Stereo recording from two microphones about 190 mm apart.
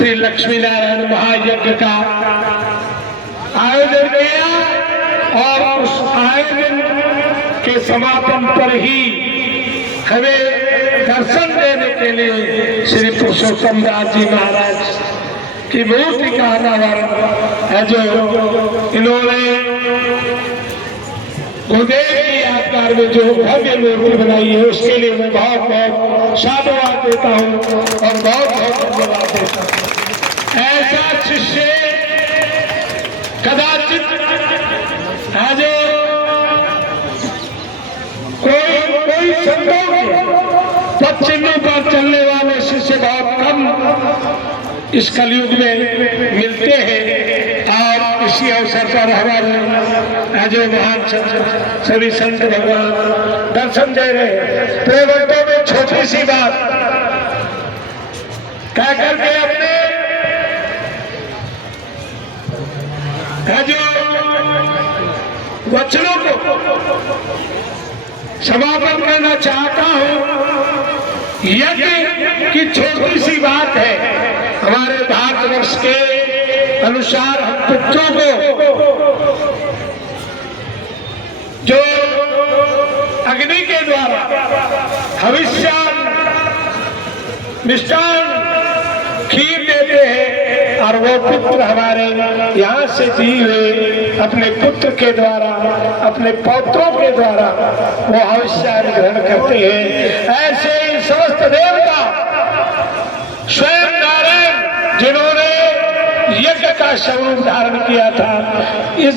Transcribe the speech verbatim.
श्री लक्ष्मीनारायण महायज्ञ का आयोजन किया और उस आयोजन के समापन पर ही हमें दर्शन देने के लिए श्री पुरुषोत्तम दास जी महाराज की मूर्ति का अनावरण है जो इन्होंने गुरुदेव की यादगार में जो भव्य मूर्ति बनाई है उसके लिए मैं बहुत बहुत साधुवाद देता हूँ और बहुत बहुत धन्यवाद देता हूँ। ऐसा शिष्य कदाचित है जो कोई कोई संतों पश्चिमी पर चलने वाले शिष्य बहुत कम इस कलयुग में मिलते हैं और इसी अवसर पर हमारे जो महान सभी संत भगवान दर्शन दे रहे हैं। प्रवर्तों में छोटी सी बात कह करके अपने जो वचनों को समापन करना चाहता हूं। यज्ञ की छोटी सी बात है। हमारे भारतवर्ष के अनुसार हम पुत्रों को जो अग्नि के द्वारा हविष्यान मिष्टान खीर देते हैं और वो पुत्र हमारे यहाँ से दी हुए अपने पुत्र के द्वारा अपने पौत्रों के द्वारा वो हविष्यान ग्रहण करते हैं। ऐसे ही समस्त देवता स्वयं नारायण जिन्होंने यज्ञ का स्वरूप धारण किया था इस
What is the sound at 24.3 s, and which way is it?
A man's voice, 70° left (ahead or behind).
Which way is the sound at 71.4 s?
65° left (ahead or behind).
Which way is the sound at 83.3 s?
70° left (ahead or behind).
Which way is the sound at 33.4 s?
70° left (ahead or behind).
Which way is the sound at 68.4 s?
65° left (ahead or behind).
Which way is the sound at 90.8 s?
70° left (ahead or behind).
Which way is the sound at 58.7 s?
70° left (ahead or behind).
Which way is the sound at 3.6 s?
70° left (ahead or behind).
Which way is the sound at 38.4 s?
65° left (ahead or behind).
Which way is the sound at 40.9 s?
60° left (ahead or behind).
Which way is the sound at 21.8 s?
65° left (ahead or behind).